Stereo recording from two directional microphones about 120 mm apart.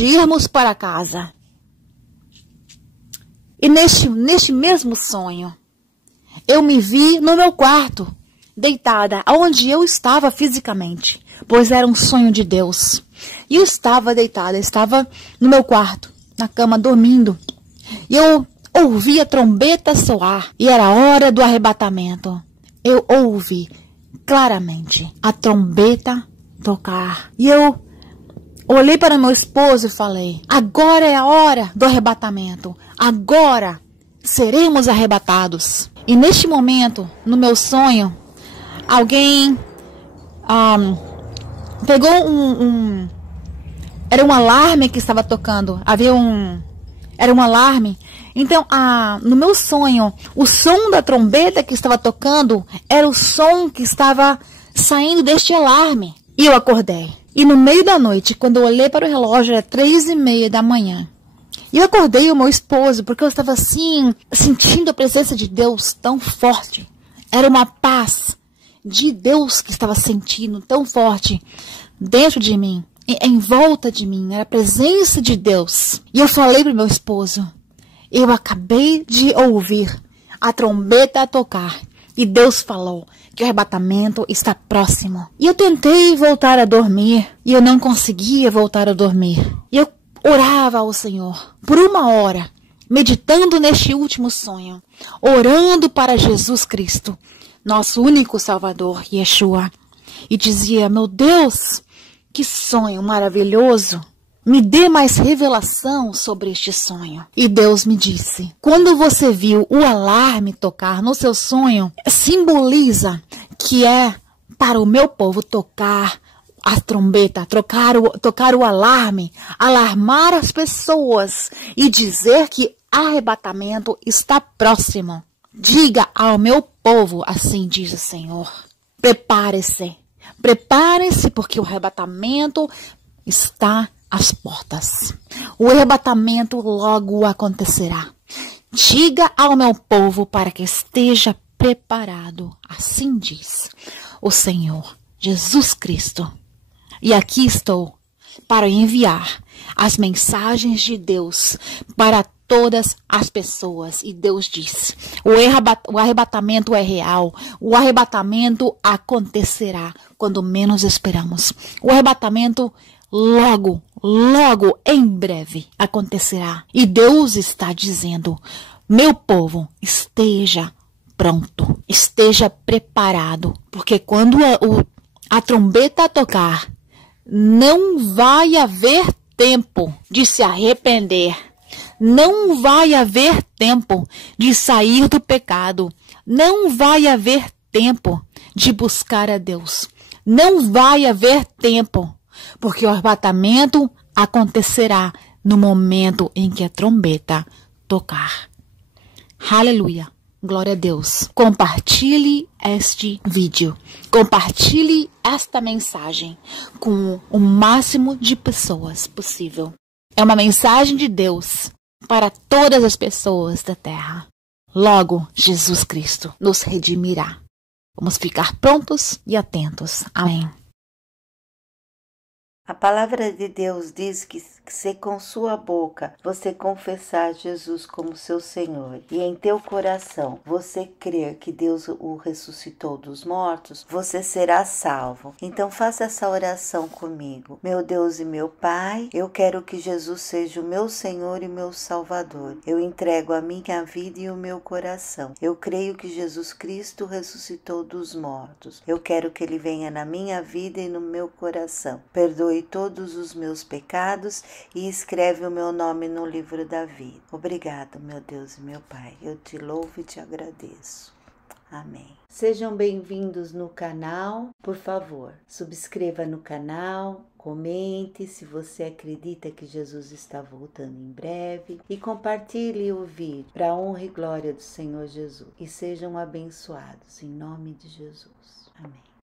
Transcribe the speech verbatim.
irmos para casa. E neste, neste mesmo sonho, eu me vi no meu quarto, deitada, onde eu estava fisicamente, pois era um sonho de Deus. E eu estava deitada, estava no meu quarto, na cama, dormindo. E eu ouvia trombeta soar, e era a hora do arrebatamento. Eu ouvi claramente a trombeta tocar. E eu olhei para meu esposo e falei, agora é a hora do arrebatamento. Agora seremos arrebatados. E neste momento, no meu sonho, alguém um, pegou um, um... Era um alarme que estava tocando. Havia um... Era um alarme. Então, ah, no meu sonho, o som da trombeta que estava tocando era o som que estava saindo deste alarme. E eu acordei. E no meio da noite, quando eu olhei para o relógio, era três e meia da manhã. E eu acordei o meu esposo, porque eu estava assim, sentindo a presença de Deus tão forte. Era uma paz de Deus que estava sentindo tão forte dentro de mim, em volta de mim. Era a presença de Deus. E eu falei para o meu esposo, eu acabei de ouvir a trombeta tocar. E Deus falou que o arrebatamento está próximo. E eu tentei voltar a dormir. E eu não conseguia voltar a dormir. E eu orava ao Senhor por uma hora, meditando neste último sonho. Orando para Jesus Cristo, nosso único Salvador, Yeshua. E dizia, meu Deus, que sonho maravilhoso. Me dê mais revelação sobre este sonho. E Deus me disse, quando você viu o alarme tocar no seu sonho, simboliza que é para o meu povo tocar a trombeta, tocar o, tocar o alarme, alarmar as pessoas e dizer que arrebatamento está próximo. Diga ao meu povo, assim diz o Senhor, prepare-se, prepare-se porque o arrebatamento está às portas. O arrebatamento logo acontecerá. Diga ao meu povo para que esteja preparado. Assim diz o Senhor Jesus Cristo. E aqui estou para enviar as mensagens de Deus para todas as pessoas. E Deus disse, o arrebatamento é real. O arrebatamento acontecerá quando menos esperamos. O arrebatamento logo, logo, em breve acontecerá. E Deus está dizendo, meu povo, esteja pronto, esteja preparado. Porque quando a, o, a trombeta tocar, não vai haver tempo de se arrepender. Não vai haver tempo de sair do pecado. Não vai haver tempo de buscar a Deus. Não vai haver tempo. Porque o arrebatamento acontecerá no momento em que a trombeta tocar. Aleluia. Glória a Deus. Compartilhe este vídeo. Compartilhe esta mensagem com o máximo de pessoas possível. É uma mensagem de Deus para todas as pessoas da terra. Logo, Jesus Cristo nos redimirá. Vamos ficar prontos e atentos. Amém. A palavra de Deus diz que se com sua boca você confessar Jesus como seu Senhor e em teu coração você crer que Deus o ressuscitou dos mortos, você será salvo. Então faça essa oração comigo. Meu Deus e meu Pai, eu quero que Jesus seja o meu Senhor e meu Salvador. Eu entrego a minha vida e o meu coração. Eu creio que Jesus Cristo ressuscitou dos mortos. Eu quero que Ele venha na minha vida e no meu coração. Perdoe todos os meus pecados e escreve o meu nome no livro da vida. Obrigado, meu Deus e meu Pai. Eu te louvo e te agradeço. Amém. Sejam bem-vindos no canal. Por favor, subscreva no canal, comente se você acredita que Jesus está voltando em breve e compartilhe o vídeo para a honra e glória do Senhor Jesus. E sejam abençoados em nome de Jesus. Amém.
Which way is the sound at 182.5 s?
50° right (ahead or behind).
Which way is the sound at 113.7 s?
40° right (ahead or behind).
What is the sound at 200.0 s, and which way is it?
Speech, 40° right (ahead or behind).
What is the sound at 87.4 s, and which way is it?
A woman's voice, 25° right (ahead or behind).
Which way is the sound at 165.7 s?
65° right (ahead or behind).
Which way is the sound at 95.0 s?
35° right (ahead or behind).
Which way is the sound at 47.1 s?
25° right (ahead or behind).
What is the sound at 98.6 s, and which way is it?
Speech, 60° right (ahead or behind).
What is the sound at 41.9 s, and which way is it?
Speech, 45° right (ahead or behind).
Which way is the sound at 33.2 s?
45° right (ahead or behind).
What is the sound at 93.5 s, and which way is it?
Speech, 55° right (ahead or behind).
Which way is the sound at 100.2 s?
45° right (ahead or behind).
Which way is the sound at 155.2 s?
60° right (ahead or behind).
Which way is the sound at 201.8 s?
50° right (ahead or behind).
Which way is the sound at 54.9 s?
45° right (ahead or behind).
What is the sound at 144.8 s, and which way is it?
A woman's voice, 40° right (ahead or behind).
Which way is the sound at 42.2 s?
25° right (ahead or behind).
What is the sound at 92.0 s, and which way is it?
A woman's voice, 35° right (ahead or behind).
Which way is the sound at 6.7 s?
30° right (ahead or behind).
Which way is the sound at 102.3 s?
55° right (ahead or behind).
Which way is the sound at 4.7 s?
10° right (ahead or behind).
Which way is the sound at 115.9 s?
50° right (ahead or behind).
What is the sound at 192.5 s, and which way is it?
Speech, 25° right (ahead or behind).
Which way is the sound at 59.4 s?
15° right (ahead or behind).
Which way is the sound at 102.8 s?
30° right (ahead or behind).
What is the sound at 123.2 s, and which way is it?
Speech, 10° right (ahead or behind).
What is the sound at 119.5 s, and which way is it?
Speech, 35° right (ahead or behind).